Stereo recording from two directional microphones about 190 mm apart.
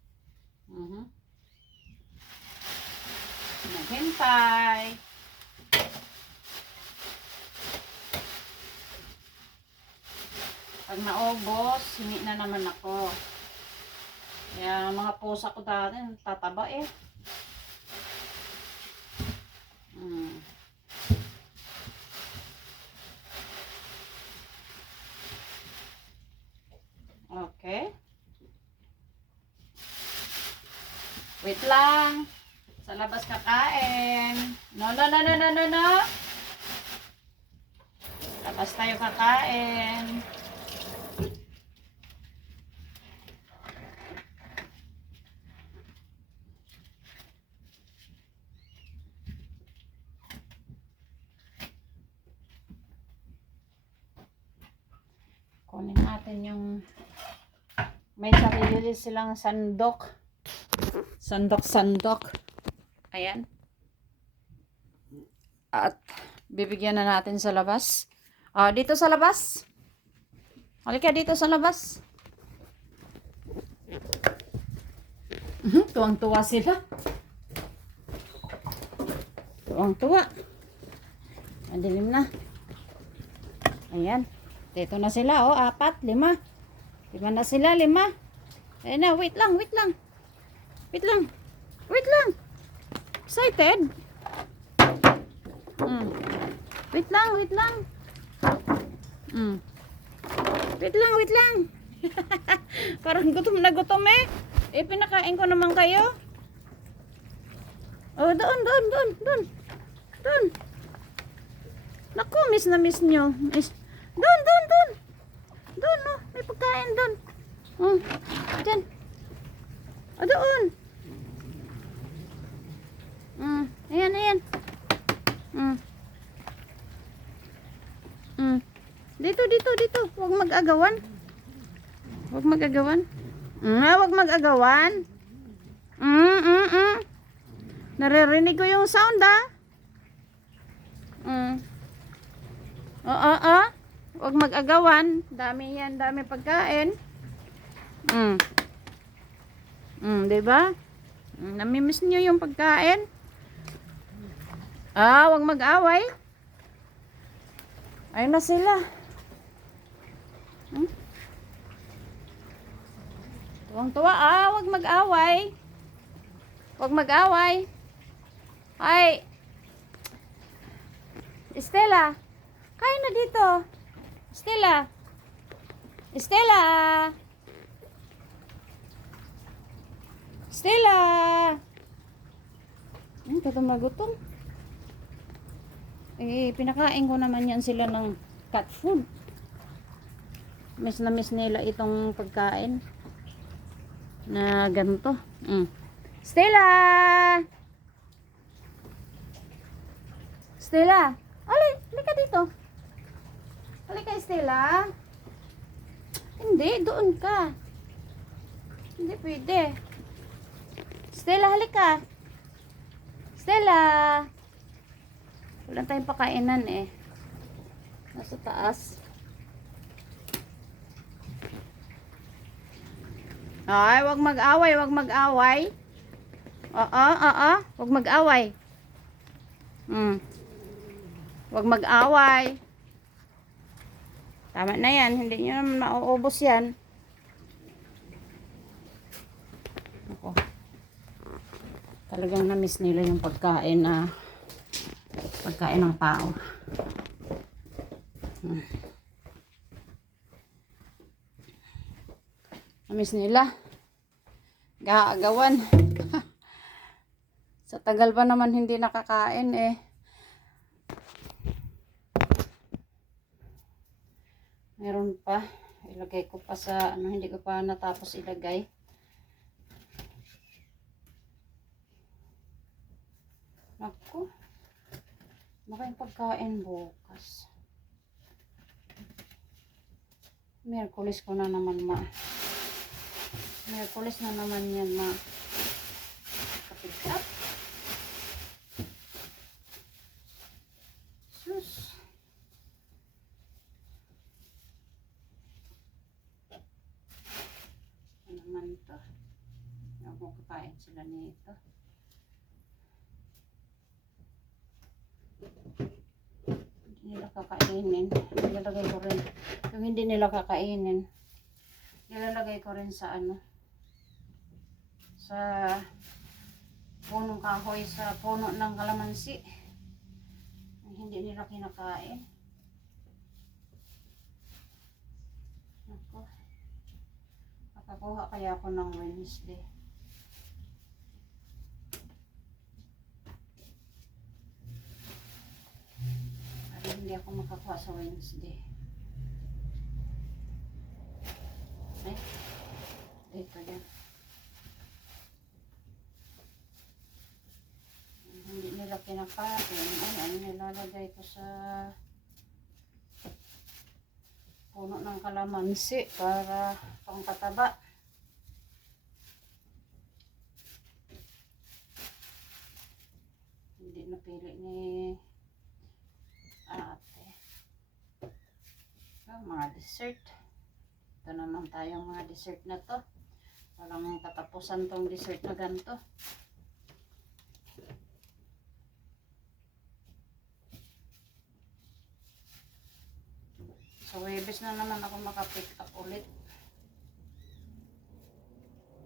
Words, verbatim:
Mhm. Naghintay. Pag naubos, hingi na naman ako. Kaya mga pusa ko dati, tataba eh. Hmm. Okay. Wait lang. Sa labas kakain. No, no, no, no, no, no, no. Labas tayo kakain. Kunin natin yung may sarili silang sandok. Sandok-sandok. Ayan. At bibigyan na natin sa labas. Uh, dito sa labas. Halika dito sa labas. Tuwang-tuwa sila. Tuwang-tuwa. Madilim na. Ayan. Dito na sila. Oh, apat, lima. Lima na sila, lima. Ayan na, wait lang, wait lang. Wait lang. Wait lang. Excited? Mm. Wait lang, wait lang. Mm. Wait lang, wait lang. Parang gutom na gutom eh. Eh, pinakain ko naman kayo. Oh, doon, doon, doon, doon. Doon. Naku, miss na miss nyo. Miss. Doon, doon, doon. Doon, oh. May pagkain doon. Oh, dyan. Oh, doon. Mm, ayan, ayan. Mm. Mm. Dito, dito, dito. Huwag mag-agawan. Huwag mag-agawan. Mm, huwag mag-agawan. Mm, mm, mm. Naririnig ko yung sound, ah. Mm. Oo, oo. Huwag mag-agawan. Dami yan, dami pagkain. Mm. Mm, diba? Mm, namimiss nyo yung pagkain. Ah, huwag mag-away. Ayun na sila. Hmm? Tuwang-tuwa. Ah, huwag mag-away. Huwag mag-away. Ay. Estela. Kain na dito. Estela. Estela. Estela. Ay, gutom na gutom. Eh, pinakain ko naman yan sila ng cat food. Miss na miss nila itong pagkain na ganito. Mm. Stella! Stella, alay, halika dito. Halika, Stella. Hindi, doon ka. Hindi pwede. Stella, halika. Stella. Wala tayong pakainan eh. Nasa taas. Ay, wag mag-away, wag mag-away. Oo, oo, wag mag-away. Hmm. Wag mag-away. Tama na yan, hindi nyo naman mauubos yan. Ako. Talagang na-miss nila yung pagkain na pagkain ng tao. Hmm. Na-miss nila. Gaagawan. Sa tagal pa naman hindi nakakain eh. Meron pa. Ilagay ko pa sa ano, hindi ko pa natapos ilagay. Naku. Baka yung pagkain bukas. Merkulis ko na naman ma. Merkulis na naman yan ma. Pick up. Sus. Ano naman ito? Ako kakain sila nito. Hindi nila kakainin. Nilalagay ko rin. Yung hindi nila kakainin. Nilalagay ko rin sa ano. Sa punong kahoy, sa puno ng kalamansi. Hindi nila kinakain. Ako. Nakakuha kaya ako ng Wednesday. Pero hindi ako makakuha sa Wednesday. Eh, dito yan. Hindi nila kinakain. Ayan, nilalagay ko sa puno ng kalamansi para pangkataba. Hindi napili ni ate. So, mga dessert. Ito naman tayong mga dessert na to. Walang katapusan tong dessert na ganito. So, Webes na naman ako makapick up ulit.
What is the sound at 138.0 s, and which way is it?
Speech, 10° left (ahead or behind).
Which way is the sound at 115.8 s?
15° left (ahead or behind).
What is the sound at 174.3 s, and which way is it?
A child's voice, 30° left (ahead or behind).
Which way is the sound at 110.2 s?
15° left (ahead or behind).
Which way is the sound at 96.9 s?
15° left (ahead or behind).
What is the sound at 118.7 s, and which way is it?
Speech, 20° left (ahead or behind).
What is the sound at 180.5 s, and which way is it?
Speech, 40° left (ahead or behind).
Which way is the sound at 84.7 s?
35° left (ahead or behind).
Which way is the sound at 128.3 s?
20° left (ahead or behind).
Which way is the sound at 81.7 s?
35° left (ahead or behind).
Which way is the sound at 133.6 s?
15° left (ahead or behind).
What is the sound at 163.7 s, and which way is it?
Speech, 30° right (ahead or behind).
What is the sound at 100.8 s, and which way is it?
A woman's voice, 25° left (ahead or behind).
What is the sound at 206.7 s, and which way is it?
A man's voice, centre (ahead or behind).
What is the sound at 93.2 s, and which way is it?
Speech, 25° left (ahead or behind).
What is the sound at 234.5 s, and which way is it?
A woman's voice, 15° left (ahead or behind).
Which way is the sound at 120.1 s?
15° left (ahead or behind).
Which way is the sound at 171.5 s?
10° left (ahead or behind).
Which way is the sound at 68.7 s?
10° left (ahead or behind).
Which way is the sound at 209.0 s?
Centre (ahead or behind).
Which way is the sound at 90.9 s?
35° left (ahead or behind).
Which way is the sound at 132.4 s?
Centre (ahead or behind).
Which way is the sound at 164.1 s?
5° right (ahead or behind).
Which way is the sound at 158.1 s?
15° left (ahead or behind).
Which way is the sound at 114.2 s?
15° left (ahead or behind).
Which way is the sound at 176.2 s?
30° left (ahead or behind).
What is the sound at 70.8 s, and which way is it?
A woman's voice, 30° left (ahead or behind).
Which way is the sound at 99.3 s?
20° left (ahead or behind).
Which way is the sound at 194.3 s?
20° left (ahead or behind).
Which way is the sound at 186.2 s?
45° left (ahead or behind).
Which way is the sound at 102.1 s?
30° left (ahead or behind).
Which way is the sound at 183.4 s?
40° left (ahead or behind).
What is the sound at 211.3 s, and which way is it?
A man's voice, 10° right (ahead or behind).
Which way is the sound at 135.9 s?
10° left (ahead or behind).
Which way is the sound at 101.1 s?
45° left (ahead or behind).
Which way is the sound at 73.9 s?
20° right (ahead or behind).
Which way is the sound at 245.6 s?
10° left (ahead or behind).